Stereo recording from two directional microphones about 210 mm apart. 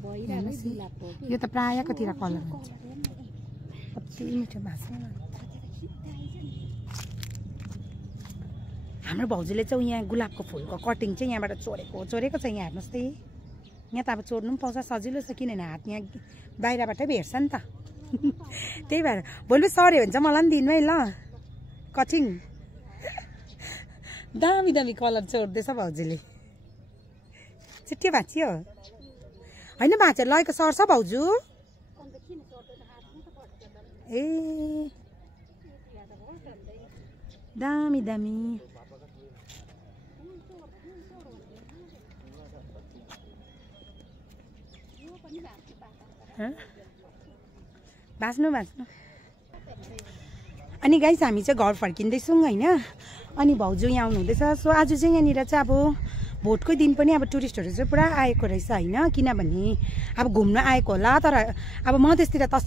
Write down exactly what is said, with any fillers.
यो त प्रायः कतिर कलर हुन्छ कति मिठो भाषा हाम्रो भाउजूले चाहिँ यहाँ गुलाबको फुलको कटिङ चाहिँ यहाँबाट चोरेको चोरेको छ यहाँ हेर्नुहोस् त यहाँ त अब चोर्नु पनि पाउँछ सजिलो छ किनभने हात यहाँ बाहिरबाटै भेट्छ नि त त्यही भएर भोलि सर्यो भने चाहिँ मलाई पनि दिनु है ल कटिङ दामी दामी कलर चोर्दैछ भाउजूले छिट्टो भाँचियो होइन भाँचेर लगेको सर्छ भाउजू ए दामी दामी बाँच्नु बाँच्नु अनि गाइस हामी चाहिँ घर फर्किँदैछौँ होइन अनि भाउजू यहाँ आउनु हुँदैछ सो आज चाहिँ यहाँनिर चाहिँ अब भोटकै दिन पनि अब टुरिस्टहरू चाहिँ पुरा आएको रहेछ होइन किनभने अब घुम्न आएको होला तर अब मधेसतिर त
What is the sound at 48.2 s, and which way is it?
Speech, 5° left (ahead or behind).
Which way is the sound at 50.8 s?
5° right (ahead or behind).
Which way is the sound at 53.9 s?
5° left (ahead or behind).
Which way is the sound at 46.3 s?
5° left (ahead or behind).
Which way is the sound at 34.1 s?
10° left (ahead or behind).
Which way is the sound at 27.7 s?
10° left (ahead or behind).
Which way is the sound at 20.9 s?
10° left (ahead or behind).